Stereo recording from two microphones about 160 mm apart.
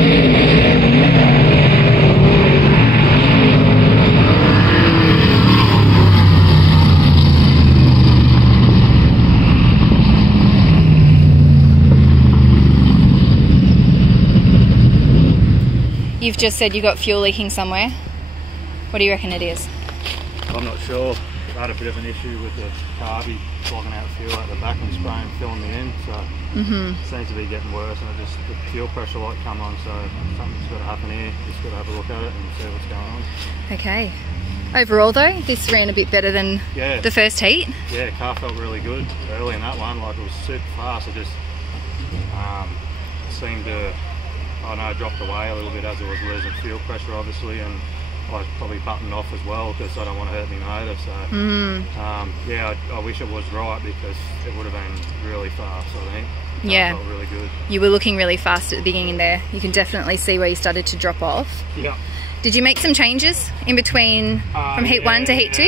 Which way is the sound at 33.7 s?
15° right (ahead or behind).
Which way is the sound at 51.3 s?
15° right (ahead or behind).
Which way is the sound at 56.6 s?
5° right (ahead or behind).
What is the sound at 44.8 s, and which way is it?
Speech, 10° right (ahead or behind).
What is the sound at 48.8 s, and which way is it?
Speech, 5° right (ahead or behind).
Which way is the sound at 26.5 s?
20° right (ahead or behind).